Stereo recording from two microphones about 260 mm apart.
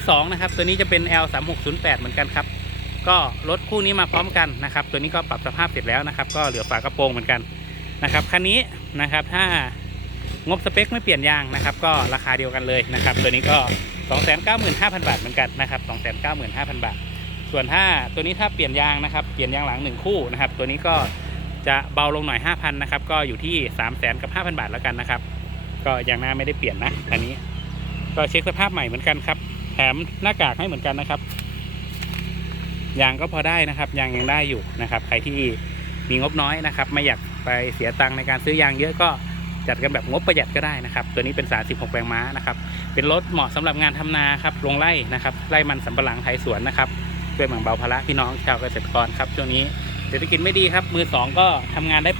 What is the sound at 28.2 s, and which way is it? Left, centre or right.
Speech, centre.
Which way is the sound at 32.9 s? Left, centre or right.
Centre.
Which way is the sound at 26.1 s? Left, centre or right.
Centre.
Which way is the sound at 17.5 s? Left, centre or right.
Centre.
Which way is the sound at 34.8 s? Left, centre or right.
Centre.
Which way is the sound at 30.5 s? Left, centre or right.
Right.